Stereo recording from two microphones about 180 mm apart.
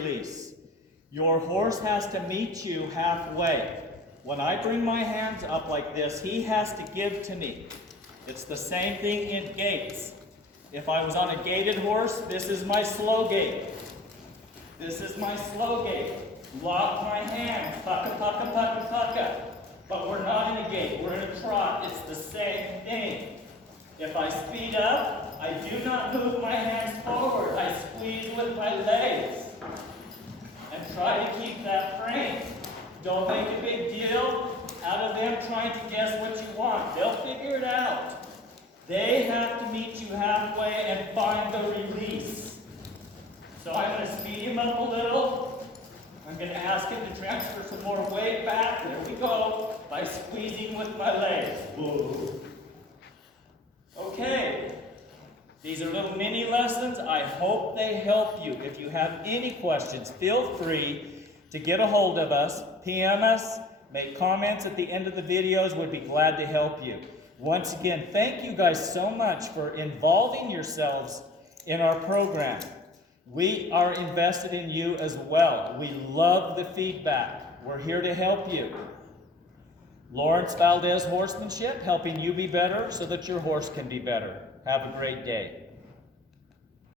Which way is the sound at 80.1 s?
20° right (ahead or behind).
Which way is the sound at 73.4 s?
20° right (ahead or behind).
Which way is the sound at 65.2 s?
20° right (ahead or behind).